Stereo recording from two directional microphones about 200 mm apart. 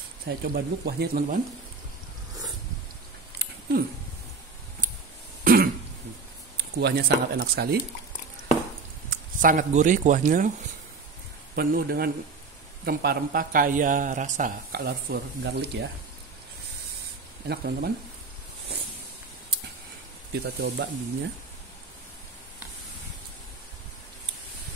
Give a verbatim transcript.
Saya coba dulu kuahnya teman-teman. Hmm. Kuahnya sangat enak sekali, sangat gurih kuahnya, penuh dengan rempah-rempah kaya rasa, colorful garlic ya. Enak teman-teman. Kita coba mie-nya.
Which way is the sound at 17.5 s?
50° right (ahead or behind).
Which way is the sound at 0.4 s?
55° right (ahead or behind).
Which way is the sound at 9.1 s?
45° right (ahead or behind).